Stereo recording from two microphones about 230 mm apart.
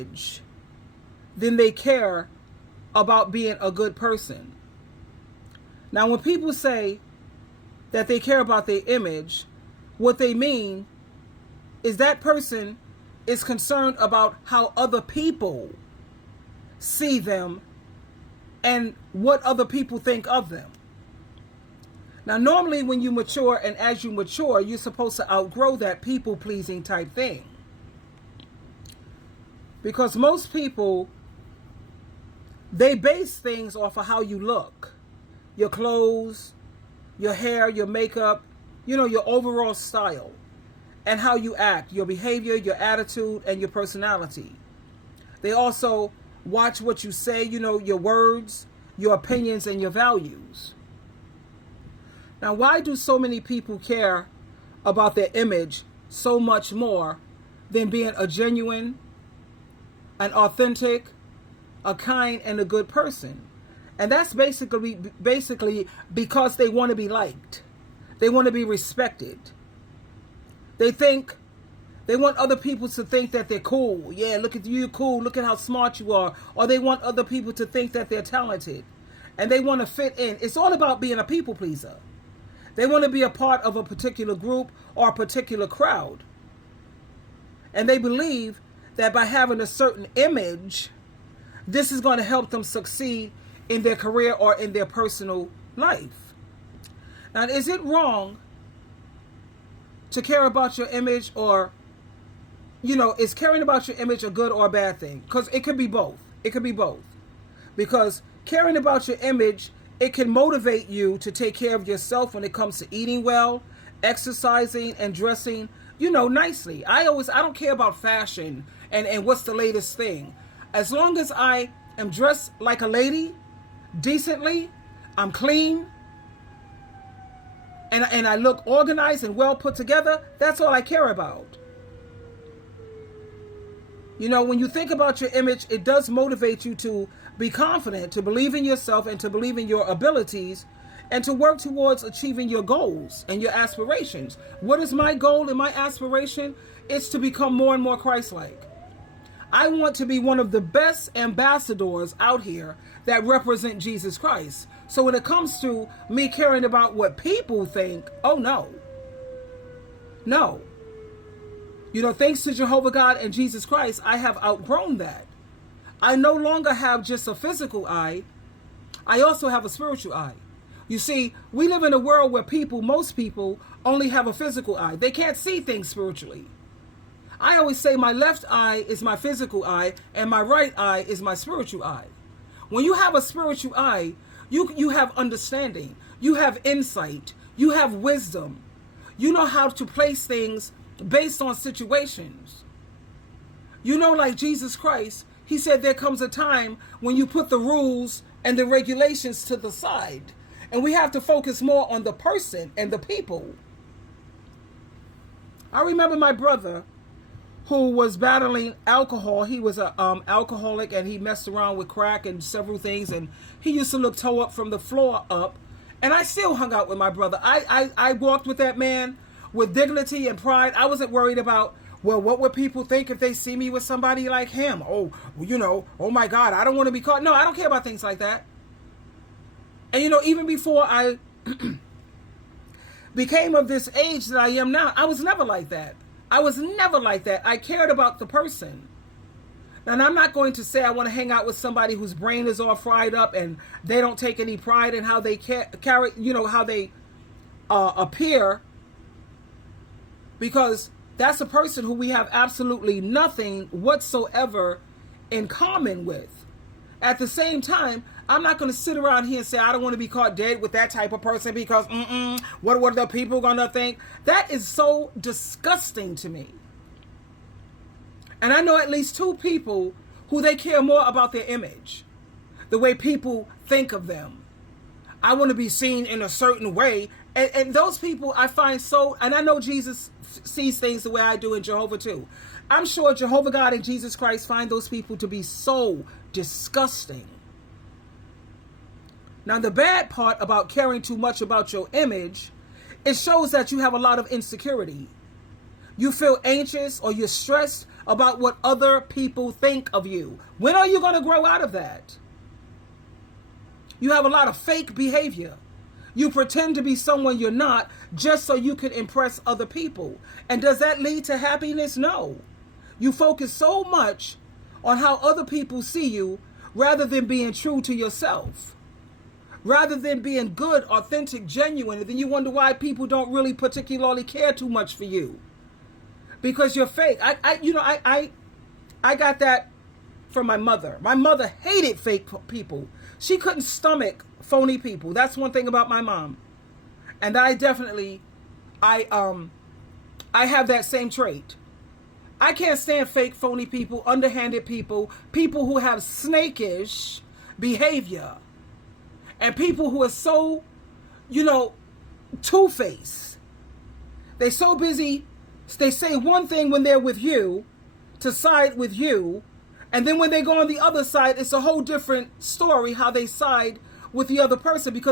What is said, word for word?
than they care about being a good person. Now, when people say that they care about their image, what they mean is that person is concerned about how other people see them and what other people think of them. Now, normally when you mature and as you mature, you're supposed to outgrow that people-pleasing type thing. Because most people, they base things off of how you look. Your clothes, your hair, your makeup, you know, your overall style. And how you act, your behavior, your attitude, and your personality. They also watch what you say, you know, your words, your opinions, and your values. Now, why do so many people care about their image so much more than being a genuine, an authentic, a kind, and a good person? And that's basically, basically because they want to be liked. They want to be respected. They think, they want other people to think that they're cool. Yeah, look at you, cool. Look at how smart you are. Or they want other people to think that they're talented. And they want to fit in. It's all about being a people pleaser. They want to be a part of a particular group or a particular crowd. And they believe that by having a certain image, this is going to help them succeed in their career or in their personal life. Now, is it wrong to care about your image, or, you know, is caring about your image a good or a bad thing? Because it could be both. It could be both. Because caring about your image, it can motivate you to take care of yourself when it comes to eating well, exercising, and dressing, you know, nicely. I always, I don't care about fashion and, and what's the latest thing. As long as I am dressed like a lady, decently, I'm clean, And, and I look organized and well put together, that's all I care about. You know, when you think about your image, it does motivate you to be confident, to believe in yourself and to believe in your abilities and to work towards achieving your goals and your aspirations. What is my goal and my aspiration? It's to become more and more Christ-like. I want to be one of the best ambassadors out here that represent Jesus Christ. So when it comes to me caring about what people think, oh no. No. You know, thanks to Jehovah God and Jesus Christ, I have outgrown that. I no longer have just a physical eye. I also have a spiritual eye. You see, we live in a world where people, most people, only have a physical eye. They can't see things spiritually. I always say my left eye is my physical eye and my right eye is my spiritual eye. When you have a spiritual eye, you, you have understanding, you have insight, you have wisdom. You know how to place things based on situations. You know, like Jesus Christ, he said there comes a time when you put the rules and the regulations to the side. And we have to focus more on the person and the people. I remember my brother who was battling alcohol. He was an um, alcoholic, and he messed around with crack and several things. And he used to look toe up from the floor up. And I still hung out with my brother. I, I, I walked with that man with dignity and pride. I wasn't worried about, well, what would people think if they see me with somebody like him? Oh, you know, oh my God, I don't want to be caught. No, I don't care about things like that. And, you know, even before I became of this age that I am now, I was never like that. I was never like that. I cared about the person. And I'm not going to say I want to hang out with somebody whose brain is all fried up and they don't take any pride in how they ca- carry, you know, how they uh, appear. Because that's a person who we have absolutely nothing whatsoever in common with. At the same time, I'm not going to sit around here and say I don't want to be caught dead with that type of person because mm-mm, what, what are the people going to think? That is so disgusting to me. And I know at least two people who they care more about their image, the way people think of them. I want to be seen in a certain way. And, and those people I find so, and I know Jesus sees things the way I do in Jehovah too. I'm sure Jehovah God and Jesus Christ find those people to be so disgusting. Now, the bad part about caring too much about your image, it shows that you have a lot of insecurity. You feel anxious or you're stressed about what other people think of you. When are you going to grow out of that? You have a lot of fake behavior. You pretend to be someone you're not just so you can impress other people. And does that lead to happiness? No. You focus so much on how other people see you rather than being true to yourself. Rather than being good, authentic, genuine. And then you wonder why people don't really particularly care too much for you. Because you're fake. I, I you know, I, I, I got that from my mother. My mother hated fake people. She couldn't stomach phony people. That's one thing about my mom. And I definitely, I, um, I have that same trait. I can't stand fake, phony people, underhanded people, people who have snakish behavior. And people who are so, you know, two-faced. They're so busy. They say one thing when they're with you to side with you. And then when they go on the other side, it's a whole different story how they side with the other person. Because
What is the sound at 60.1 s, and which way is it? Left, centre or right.
Speech, left.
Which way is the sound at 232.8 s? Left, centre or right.
Centre.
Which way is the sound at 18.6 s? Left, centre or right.
Centre.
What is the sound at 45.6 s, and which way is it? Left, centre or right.
Speech, centre.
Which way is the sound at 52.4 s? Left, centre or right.
Centre.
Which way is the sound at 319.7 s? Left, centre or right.
Centre.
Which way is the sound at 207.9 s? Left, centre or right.
Centre.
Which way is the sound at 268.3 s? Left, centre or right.
Left.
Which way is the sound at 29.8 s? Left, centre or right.
Centre.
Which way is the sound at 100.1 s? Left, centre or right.
Centre.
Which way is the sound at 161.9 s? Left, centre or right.
Left.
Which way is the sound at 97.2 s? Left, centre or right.
Centre.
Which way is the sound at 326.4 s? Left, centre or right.
Left.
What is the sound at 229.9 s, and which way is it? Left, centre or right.
A man's voice, left.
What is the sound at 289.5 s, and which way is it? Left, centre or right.
Speech, centre.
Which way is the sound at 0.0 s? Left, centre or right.
Centre.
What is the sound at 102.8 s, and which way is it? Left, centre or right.
A man's voice, centre.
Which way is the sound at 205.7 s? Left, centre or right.
Centre.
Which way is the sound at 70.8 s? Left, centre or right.
Centre.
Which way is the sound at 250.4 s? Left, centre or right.
Left.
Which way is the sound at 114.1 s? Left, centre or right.
Centre.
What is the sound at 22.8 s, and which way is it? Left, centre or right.
A man's voice, centre.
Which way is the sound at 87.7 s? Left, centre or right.
Centre.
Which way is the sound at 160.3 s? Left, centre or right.
Centre.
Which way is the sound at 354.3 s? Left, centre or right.
Centre.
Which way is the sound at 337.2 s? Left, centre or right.
Centre.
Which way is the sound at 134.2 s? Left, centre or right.
Centre.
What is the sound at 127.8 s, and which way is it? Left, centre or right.
A man's voice, left.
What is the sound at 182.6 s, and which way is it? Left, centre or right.
A man's voice, left.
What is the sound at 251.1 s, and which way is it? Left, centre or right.
A woman's voice, left.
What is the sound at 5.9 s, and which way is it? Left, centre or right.
Speech, centre.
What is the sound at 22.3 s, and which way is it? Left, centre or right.
Speech, centre.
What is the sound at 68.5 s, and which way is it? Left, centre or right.
Speech, left.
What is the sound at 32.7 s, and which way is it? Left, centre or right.
A man's voice, centre.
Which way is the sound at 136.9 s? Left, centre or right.
Centre.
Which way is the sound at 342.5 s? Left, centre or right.
Left.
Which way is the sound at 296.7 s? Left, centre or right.
Centre.